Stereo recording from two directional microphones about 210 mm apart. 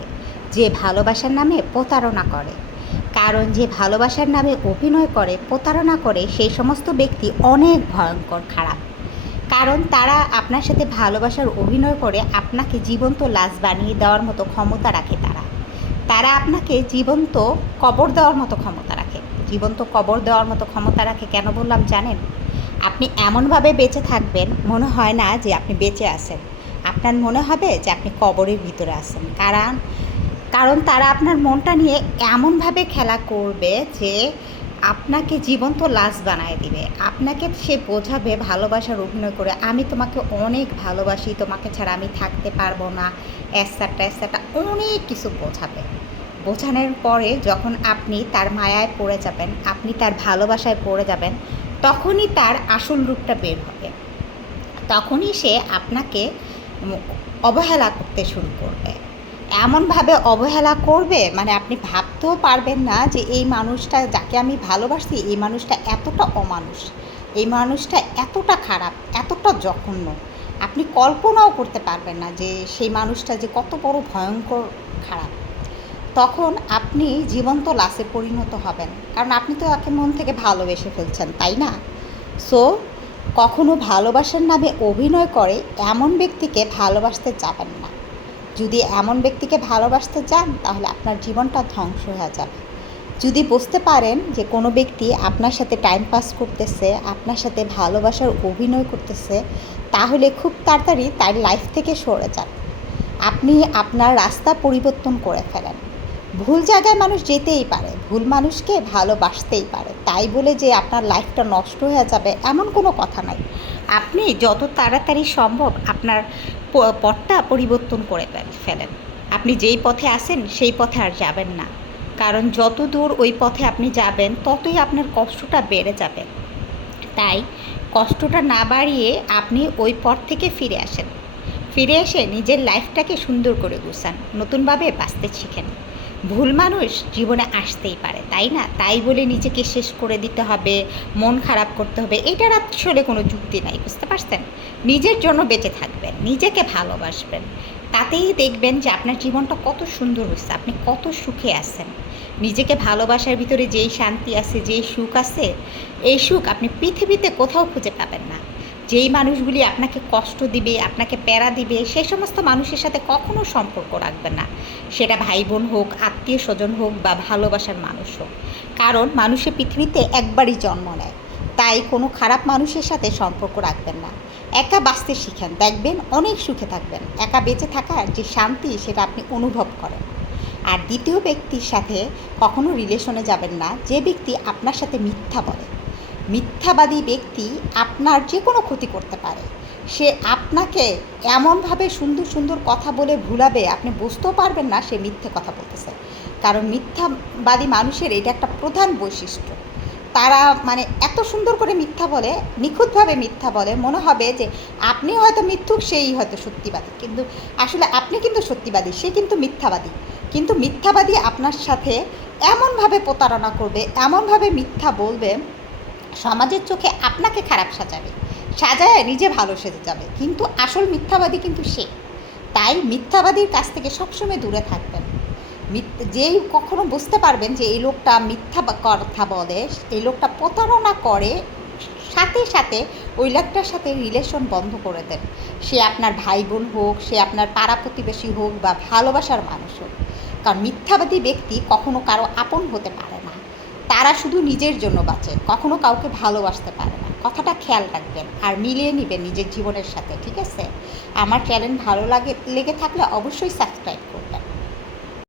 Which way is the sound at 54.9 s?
20° left (ahead or behind).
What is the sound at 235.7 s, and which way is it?
A woman's voice, 25° left (ahead or behind).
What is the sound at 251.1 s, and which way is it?
A woman's voice, 20° left (ahead or behind).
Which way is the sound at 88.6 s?
25° left (ahead or behind).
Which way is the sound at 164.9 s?
25° left (ahead or behind).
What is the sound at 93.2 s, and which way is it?
A woman's voice, 20° left (ahead or behind).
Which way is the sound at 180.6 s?
25° left (ahead or behind).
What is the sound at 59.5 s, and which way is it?
A woman's voice, 20° left (ahead or behind).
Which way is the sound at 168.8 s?
20° left (ahead or behind).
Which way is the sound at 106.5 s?
20° left (ahead or behind).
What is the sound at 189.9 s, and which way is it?
A woman's voice, 25° left (ahead or behind).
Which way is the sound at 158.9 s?
25° left (ahead or behind).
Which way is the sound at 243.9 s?
20° left (ahead or behind).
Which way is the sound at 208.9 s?
25° left (ahead or behind).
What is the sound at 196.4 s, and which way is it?
A woman's voice, 20° left (ahead or behind).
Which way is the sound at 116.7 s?
20° left (ahead or behind).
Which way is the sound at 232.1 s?
20° left (ahead or behind).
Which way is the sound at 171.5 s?
25° left (ahead or behind).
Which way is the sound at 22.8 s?
20° left (ahead or behind).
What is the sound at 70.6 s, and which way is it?
A woman's voice, 20° left (ahead or behind).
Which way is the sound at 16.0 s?
20° left (ahead or behind).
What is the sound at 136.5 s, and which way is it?
A woman's voice, 20° left (ahead or behind).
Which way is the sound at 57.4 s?
20° left (ahead or behind).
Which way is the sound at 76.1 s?
25° left (ahead or behind).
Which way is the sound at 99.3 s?
25° left (ahead or behind).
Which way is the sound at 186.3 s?
25° left (ahead or behind).